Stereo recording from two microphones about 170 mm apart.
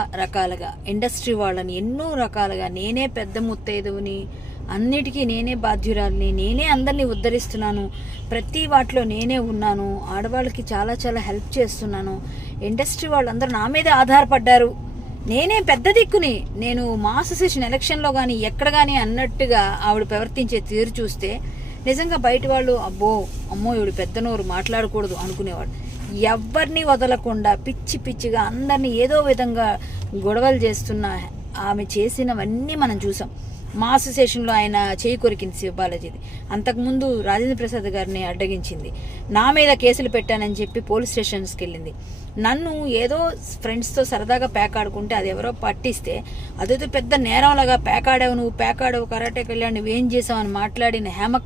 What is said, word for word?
రకాలుగా ఇండస్ట్రీ వాళ్ళని ఎన్నో రకాలుగా నేనే పెద్ద ముత్తైదువుని, అన్నిటికీ నేనే బాధ్యురాలిని, నేనే అందరినీ ఉద్ధరిస్తున్నాను, ప్రతి వాటిలో నేనే ఉన్నాను, ఆడవాళ్ళకి చాలా చాలా హెల్ప్ చేస్తున్నాను, ఇండస్ట్రీ వాళ్ళందరూ నా మీద ఆధారపడ్డారు, నేనే పెద్ద దిక్కుని, నేను మా అసోసియేషన్ ఎలక్షన్లో కానీ ఎక్కడ కానీ అన్నట్టుగా ఆవిడ ప్రవర్తించే తీరు చూస్తే నిజంగా బయట వాళ్ళు అబ్బో అమ్మో ఈవిడ పెద్ద నోరు మాట్లాడకూడదు అనుకునేవాడు. ఎవరిని వదలకుండా పిచ్చి పిచ్చిగా అందరినీ ఏదో విధంగా గొడవలు చేస్తున్న ఆమె చేసినవన్నీ మనం చూసాం. మా అసోసియేషన్లో ఆయన చేయి కొరికింది శివబాలాజీది, అంతకుముందు రాజేంద్ర ప్రసాద్ గారిని అడ్డగించింది, నా మీద కేసులు పెట్టానని చెప్పి పోలీస్ స్టేషన్స్కి వెళ్ళింది, నన్ను ఏదో ఫ్రెండ్స్తో సరదాగా పేకాడుకుంటే అది ఎవరో పట్టిస్తే అదేదో పెద్ద నేరంలాగా పేకాడావు నువ్వు, పేకాడావు, కరాటే కళ్యాణ్ నువ్వేం చేసావు అని మాట్లాడిన హేమ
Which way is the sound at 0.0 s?
15° left (ahead or behind).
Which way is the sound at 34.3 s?
15° left (ahead or behind).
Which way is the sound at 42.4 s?
15° left (ahead or behind).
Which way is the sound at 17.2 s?
15° left (ahead or behind).